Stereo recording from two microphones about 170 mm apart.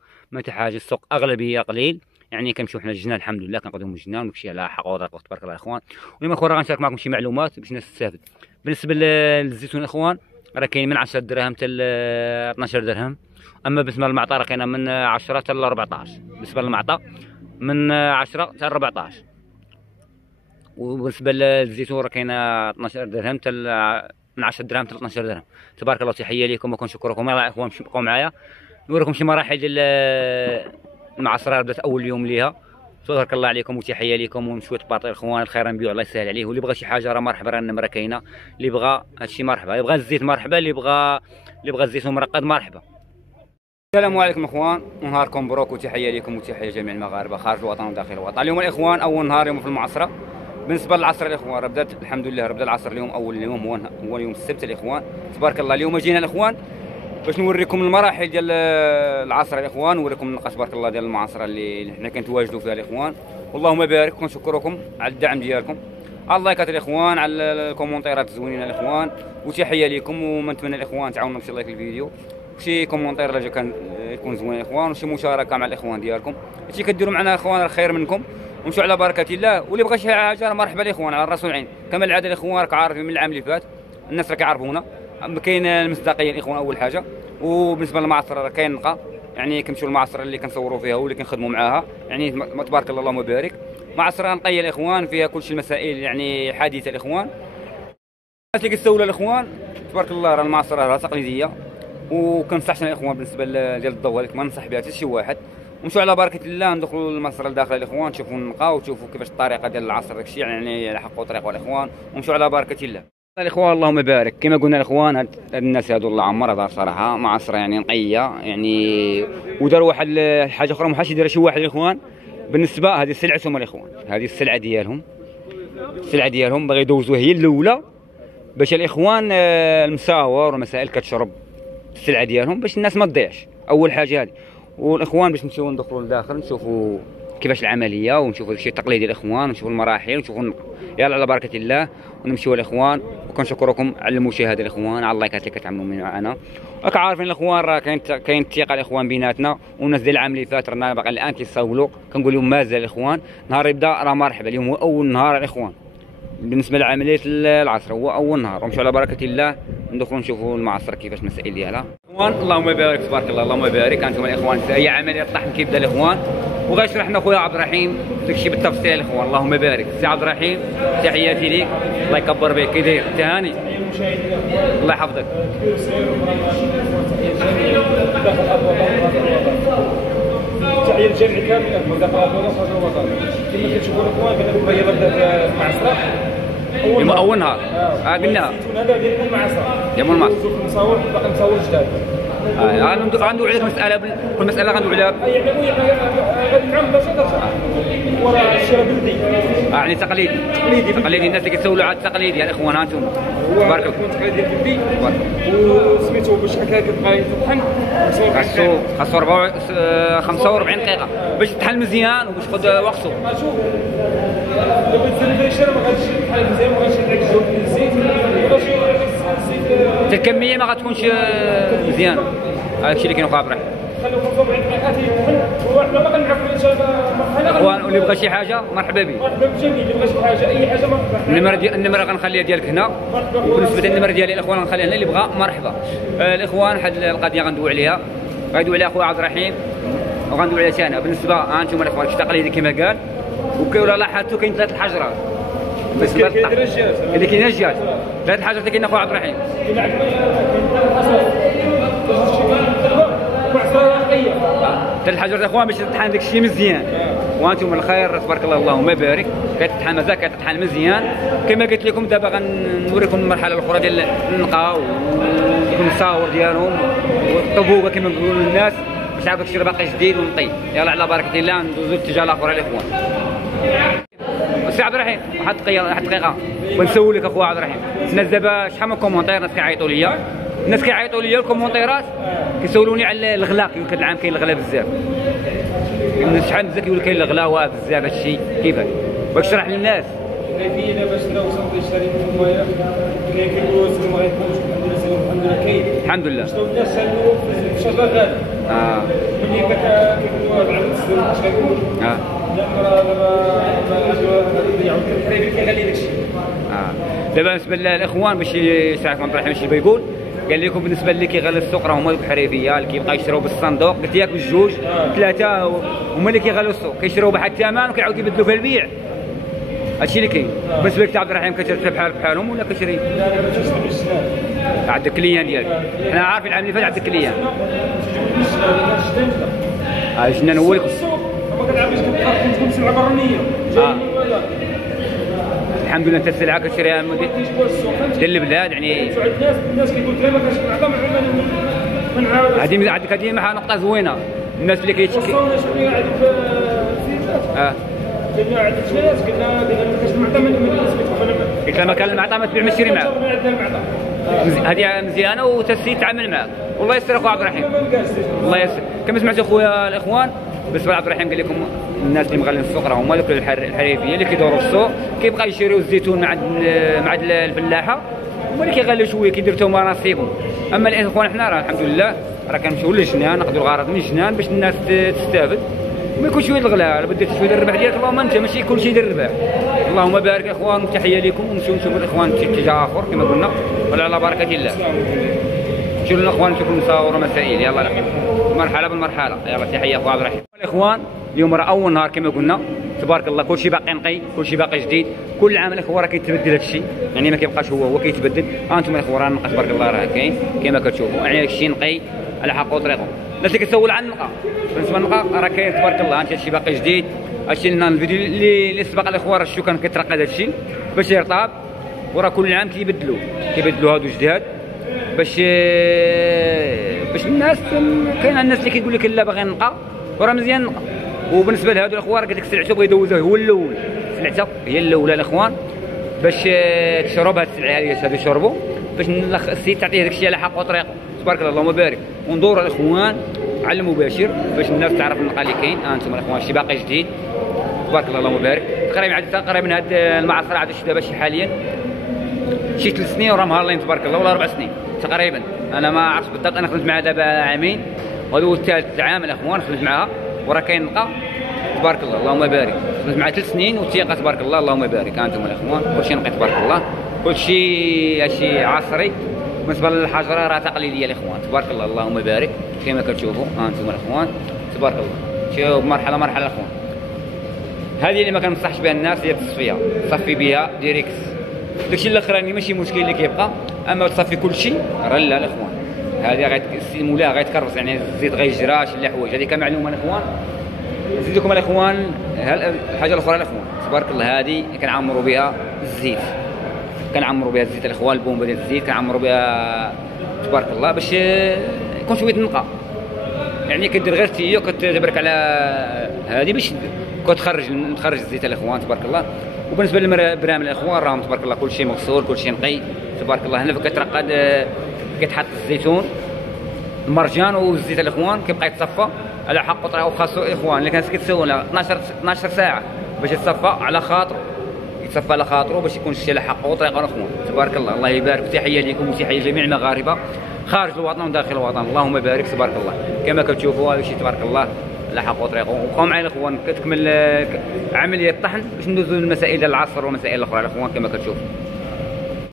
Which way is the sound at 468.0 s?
5° right (ahead or behind).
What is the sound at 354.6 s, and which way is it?
A man's voice, 5° right (ahead or behind).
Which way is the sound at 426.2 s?
10° right (ahead or behind).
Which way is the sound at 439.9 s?
5° right (ahead or behind).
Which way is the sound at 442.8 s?
15° right (ahead or behind).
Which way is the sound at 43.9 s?
5° left (ahead or behind).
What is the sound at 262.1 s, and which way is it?
A man's voice, 5° left (ahead or behind).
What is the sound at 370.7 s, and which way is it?
A man's voice, 5° right (ahead or behind).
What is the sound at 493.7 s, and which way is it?
A man's voice, centre (ahead or behind).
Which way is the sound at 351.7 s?
10° right (ahead or behind).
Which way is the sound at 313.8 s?
15° right (ahead or behind).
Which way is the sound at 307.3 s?
5° right (ahead or behind).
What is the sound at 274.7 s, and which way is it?
A man's voice, 10° right (ahead or behind).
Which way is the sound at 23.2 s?
10° right (ahead or behind).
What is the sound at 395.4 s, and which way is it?
A man's voice, 20° right (ahead or behind).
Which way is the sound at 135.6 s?
30° left (ahead or behind).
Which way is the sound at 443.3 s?
5° right (ahead or behind).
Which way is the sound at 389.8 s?
Centre (ahead or behind).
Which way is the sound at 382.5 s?
5° right (ahead or behind).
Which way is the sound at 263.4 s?
5° left (ahead or behind).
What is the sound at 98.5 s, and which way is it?
A man's voice, 10° left (ahead or behind).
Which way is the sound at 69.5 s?
Centre (ahead or behind).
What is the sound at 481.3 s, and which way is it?
Speech, 15° right (ahead or behind).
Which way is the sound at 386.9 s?
Centre (ahead or behind).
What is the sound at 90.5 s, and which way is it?
Speech, 20° left (ahead or behind).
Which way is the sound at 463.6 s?
5° left (ahead or behind).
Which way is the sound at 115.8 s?
5° right (ahead or behind).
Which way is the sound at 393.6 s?
10° right (ahead or behind).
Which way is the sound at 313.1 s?
Centre (ahead or behind).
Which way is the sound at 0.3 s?
Centre (ahead or behind).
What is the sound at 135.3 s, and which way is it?
Speech, 10° left (ahead or behind).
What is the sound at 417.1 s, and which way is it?
A man's voice, 5° right (ahead or behind).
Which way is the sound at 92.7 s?
Centre (ahead or behind).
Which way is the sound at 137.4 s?
10° right (ahead or behind).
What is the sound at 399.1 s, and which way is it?
A man's voice, centre (ahead or behind).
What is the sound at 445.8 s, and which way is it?
A man's voice, 5° right (ahead or behind).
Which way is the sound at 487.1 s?
5° left (ahead or behind).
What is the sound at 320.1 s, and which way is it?
A man's voice, 15° right (ahead or behind).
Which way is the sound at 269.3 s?
10° right (ahead or behind).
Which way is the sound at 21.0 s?
Centre (ahead or behind).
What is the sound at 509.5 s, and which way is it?
A man's voice, 5° right (ahead or behind).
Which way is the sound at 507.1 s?
10° right (ahead or behind).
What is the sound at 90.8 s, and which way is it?
A man's voice, centre (ahead or behind).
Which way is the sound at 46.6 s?
5° left (ahead or behind).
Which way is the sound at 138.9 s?
5° right (ahead or behind).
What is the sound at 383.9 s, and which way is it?
A man's voice, 5° right (ahead or behind).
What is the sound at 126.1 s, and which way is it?
Speech, 5° right (ahead or behind).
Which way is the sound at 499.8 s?
5° left (ahead or behind).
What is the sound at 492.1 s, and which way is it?
A man's voice, 10° right (ahead or behind).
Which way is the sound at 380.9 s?
10° left (ahead or behind).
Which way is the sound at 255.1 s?
5° right (ahead or behind).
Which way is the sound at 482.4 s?
Centre (ahead or behind).